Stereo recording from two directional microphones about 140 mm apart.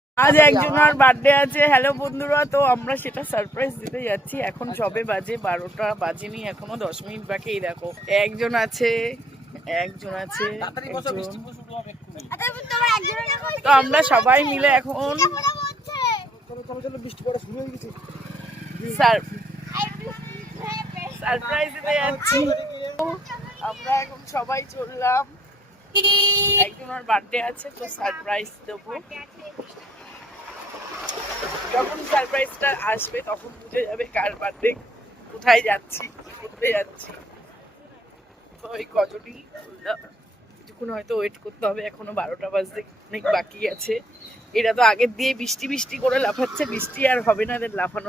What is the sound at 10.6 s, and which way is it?
Speech, 30° left (ahead or behind).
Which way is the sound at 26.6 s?
10° left (ahead or behind).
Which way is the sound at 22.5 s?
35° left (ahead or behind).